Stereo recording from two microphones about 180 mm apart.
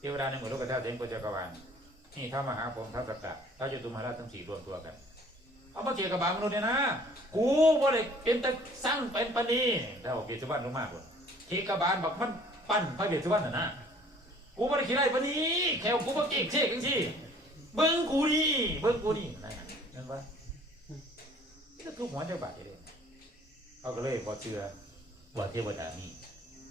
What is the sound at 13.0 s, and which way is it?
Speech, 15° right (ahead or behind).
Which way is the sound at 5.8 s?
20° right (ahead or behind).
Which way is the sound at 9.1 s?
20° right (ahead or behind).